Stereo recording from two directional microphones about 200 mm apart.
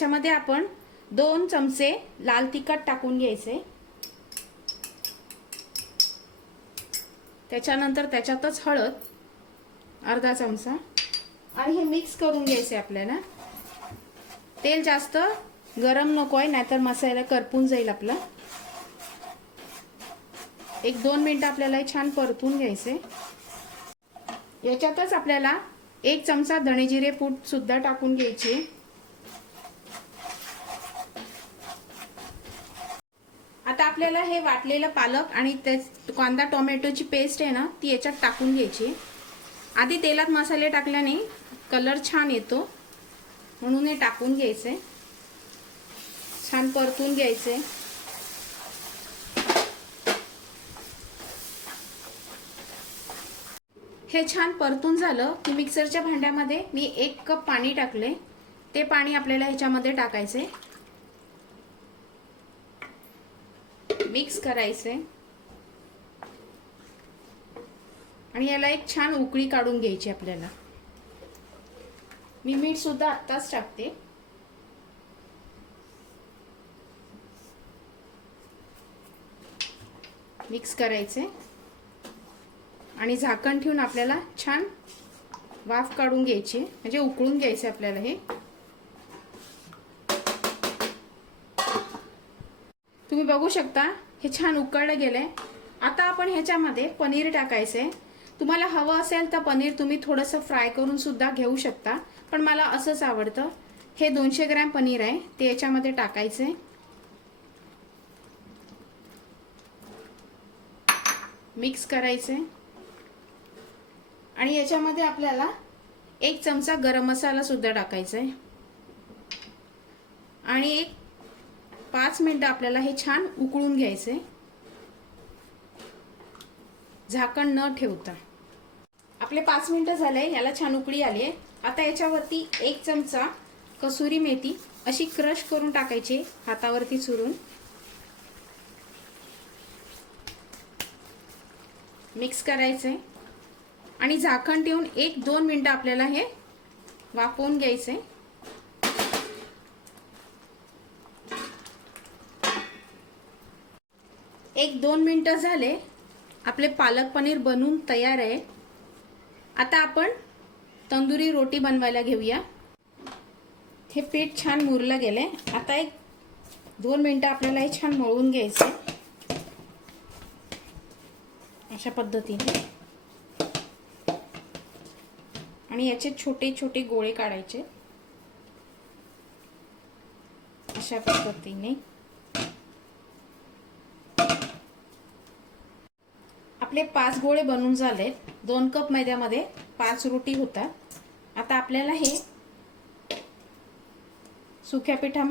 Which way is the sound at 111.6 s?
50° left (ahead or behind).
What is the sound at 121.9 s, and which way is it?
Speech, 50° left (ahead or behind).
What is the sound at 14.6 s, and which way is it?
A woman's voice, 50° left (ahead or behind).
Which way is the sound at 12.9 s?
50° left (ahead or behind).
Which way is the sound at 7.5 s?
50° left (ahead or behind).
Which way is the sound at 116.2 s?
50° left (ahead or behind).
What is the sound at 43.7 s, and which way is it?
A woman's voice, 50° left (ahead or behind).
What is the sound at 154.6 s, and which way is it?
A woman's voice, 45° left (ahead or behind).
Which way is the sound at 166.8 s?
45° left (ahead or behind).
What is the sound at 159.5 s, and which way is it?
A woman's voice, 50° left (ahead or behind).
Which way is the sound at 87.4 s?
50° left (ahead or behind).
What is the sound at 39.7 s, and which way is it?
A woman's voice, 55° left (ahead or behind).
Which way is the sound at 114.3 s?
50° left (ahead or behind).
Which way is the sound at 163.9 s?
45° left (ahead or behind).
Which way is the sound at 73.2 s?
45° left (ahead or behind).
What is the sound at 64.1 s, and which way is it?
A woman's voice, 50° left (ahead or behind).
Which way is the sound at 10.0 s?
55° left (ahead or behind).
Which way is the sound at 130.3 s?
40° left (ahead or behind).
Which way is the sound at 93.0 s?
50° left (ahead or behind).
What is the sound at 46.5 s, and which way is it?
A woman's voice, 45° left (ahead or behind).